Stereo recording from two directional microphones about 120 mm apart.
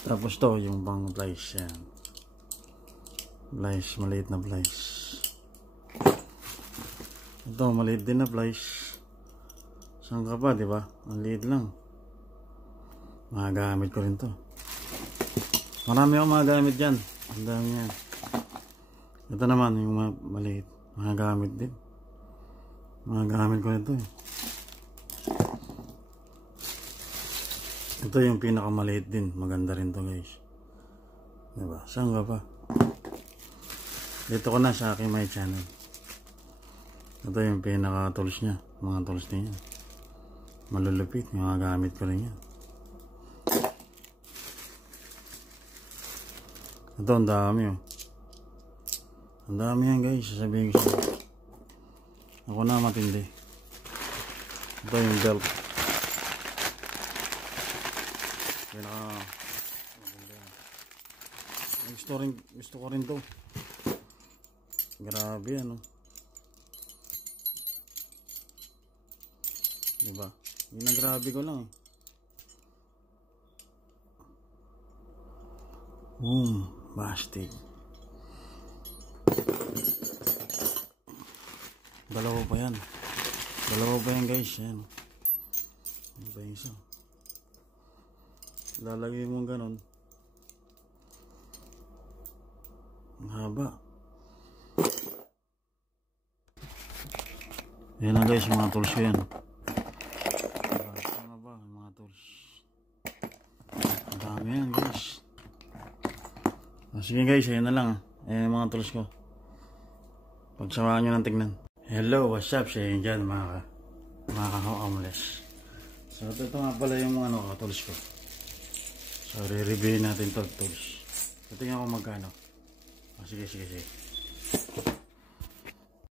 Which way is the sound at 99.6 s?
35° right (ahead or behind).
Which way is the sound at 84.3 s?
70° right (ahead or behind).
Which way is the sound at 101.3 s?
10° right (ahead or behind).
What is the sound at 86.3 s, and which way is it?
Speech, 30° right (ahead or behind).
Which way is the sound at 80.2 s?
15° right (ahead or behind).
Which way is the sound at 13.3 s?
10° right (ahead or behind).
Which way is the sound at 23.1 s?
20° right (ahead or behind).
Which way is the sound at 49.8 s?
45° right (ahead or behind).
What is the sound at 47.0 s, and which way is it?
Speech, 20° right (ahead or behind).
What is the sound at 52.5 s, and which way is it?
Speech, 70° right (ahead or behind).